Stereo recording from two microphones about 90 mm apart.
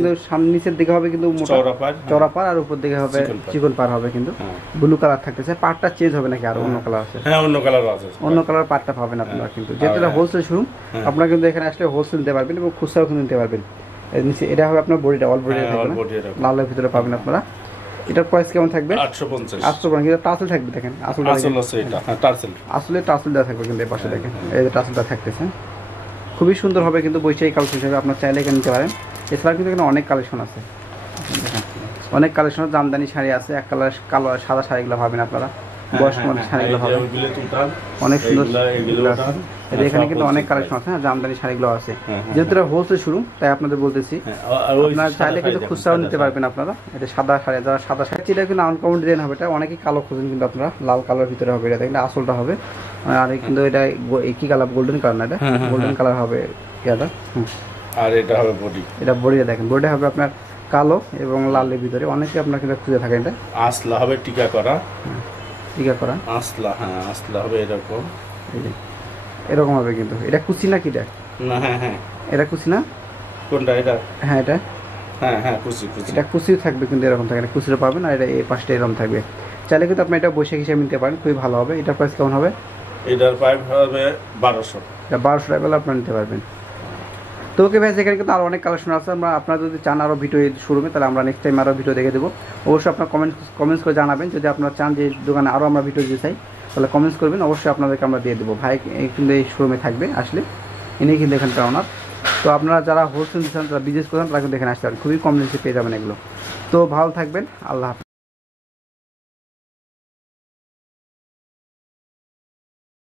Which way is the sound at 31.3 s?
15° right (ahead or behind).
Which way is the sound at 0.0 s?
20° right (ahead or behind).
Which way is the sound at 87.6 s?
15° right (ahead or behind).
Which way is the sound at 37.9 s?
20° right (ahead or behind).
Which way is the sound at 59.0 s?
20° right (ahead or behind).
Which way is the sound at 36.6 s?
35° right (ahead or behind).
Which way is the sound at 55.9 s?
20° right (ahead or behind).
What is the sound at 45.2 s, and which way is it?
Speech, 20° right (ahead or behind).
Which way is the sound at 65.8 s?
20° right (ahead or behind).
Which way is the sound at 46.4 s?
10° right (ahead or behind).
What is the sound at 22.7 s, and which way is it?
Speech, 15° right (ahead or behind).